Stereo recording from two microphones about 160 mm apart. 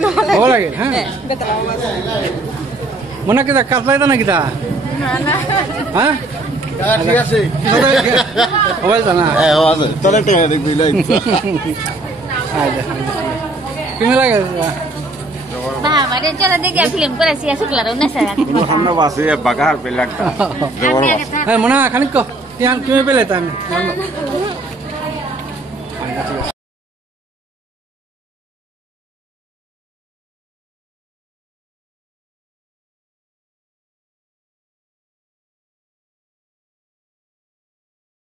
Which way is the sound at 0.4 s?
10° right (ahead or behind).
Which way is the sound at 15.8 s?
25° right (ahead or behind).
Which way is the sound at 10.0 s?
50° left (ahead or behind).